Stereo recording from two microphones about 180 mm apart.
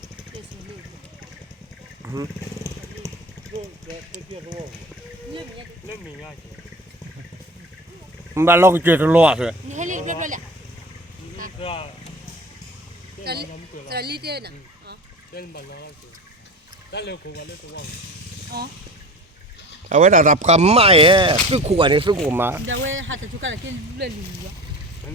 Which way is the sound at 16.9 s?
65° left (ahead or behind).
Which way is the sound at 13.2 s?
60° right (ahead or behind).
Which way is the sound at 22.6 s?
90° right.